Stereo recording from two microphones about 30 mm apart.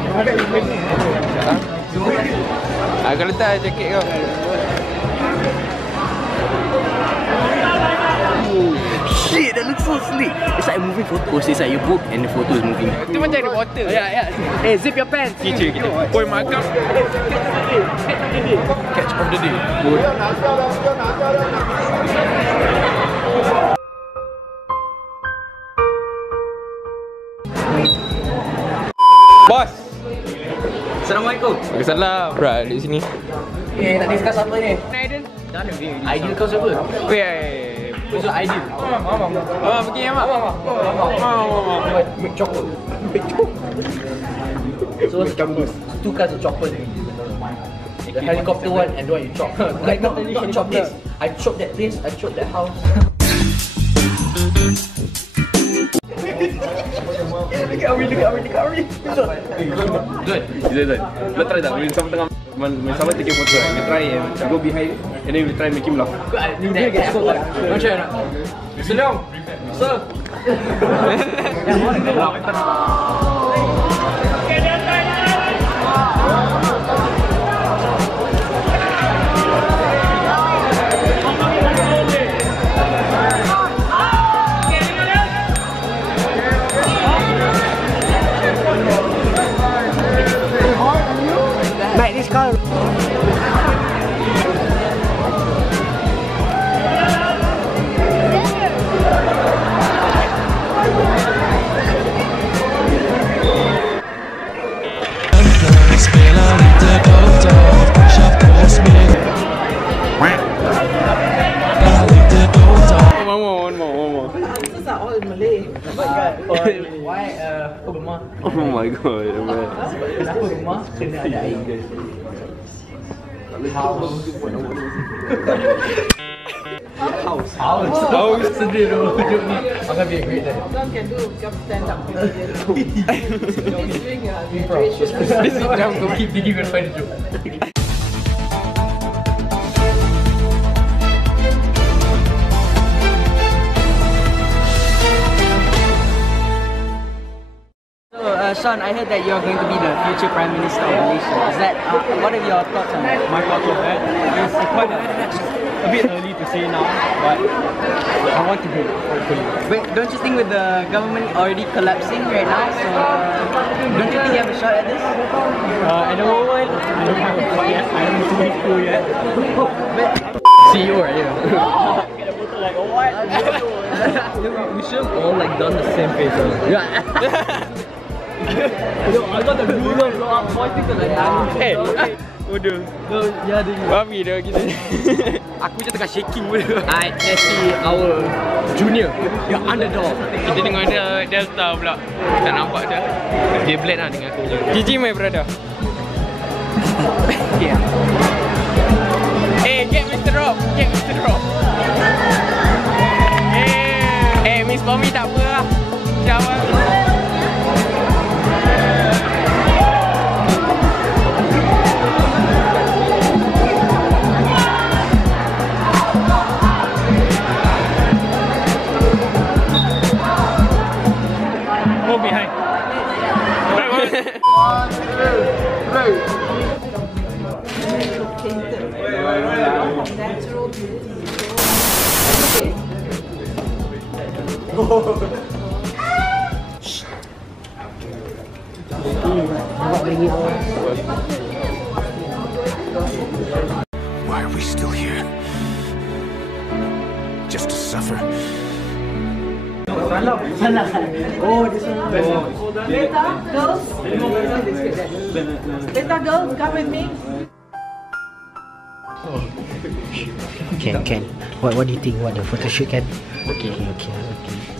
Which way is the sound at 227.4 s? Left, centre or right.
Centre.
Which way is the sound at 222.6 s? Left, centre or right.
Centre.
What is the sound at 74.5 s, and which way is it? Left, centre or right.
Music, right.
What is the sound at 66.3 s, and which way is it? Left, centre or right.
Speech, centre.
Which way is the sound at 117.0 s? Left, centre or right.
Centre.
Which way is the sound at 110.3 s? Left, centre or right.
Centre.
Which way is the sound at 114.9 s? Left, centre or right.
Centre.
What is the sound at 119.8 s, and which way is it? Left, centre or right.
Speech, right.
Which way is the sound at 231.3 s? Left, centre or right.
Centre.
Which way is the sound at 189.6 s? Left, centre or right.
Centre.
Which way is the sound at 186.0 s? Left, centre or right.
Centre.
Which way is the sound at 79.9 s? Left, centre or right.
Right.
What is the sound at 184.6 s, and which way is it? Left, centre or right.
Speech, left.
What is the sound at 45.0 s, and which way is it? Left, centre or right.
Speech, centre.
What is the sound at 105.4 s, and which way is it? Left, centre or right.
Music, centre.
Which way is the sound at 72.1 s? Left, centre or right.
Right.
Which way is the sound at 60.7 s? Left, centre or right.
Right.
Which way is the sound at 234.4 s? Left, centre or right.
Centre.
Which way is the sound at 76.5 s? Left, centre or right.
Centre.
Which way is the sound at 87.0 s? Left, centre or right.
Right.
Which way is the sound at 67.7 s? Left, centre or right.
Centre.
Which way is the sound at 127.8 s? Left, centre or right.
Centre.